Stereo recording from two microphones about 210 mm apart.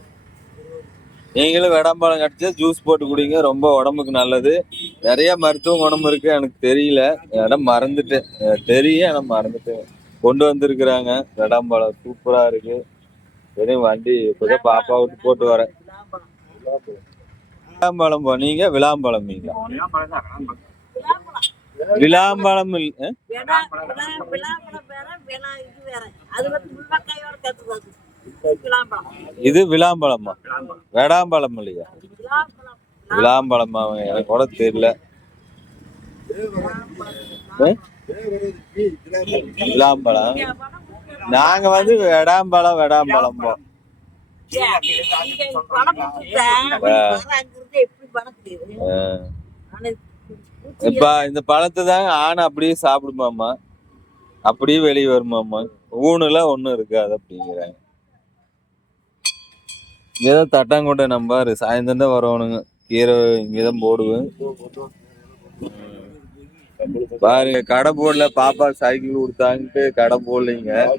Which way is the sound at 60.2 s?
20° right (ahead or behind).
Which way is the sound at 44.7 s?
30° left (ahead or behind).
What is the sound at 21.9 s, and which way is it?
Speech, 5° left (ahead or behind).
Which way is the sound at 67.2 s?
5° right (ahead or behind).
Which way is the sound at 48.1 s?
5° left (ahead or behind).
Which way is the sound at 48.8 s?
10° left (ahead or behind).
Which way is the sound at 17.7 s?
Centre (ahead or behind).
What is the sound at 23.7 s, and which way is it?
Speech, 15° left (ahead or behind).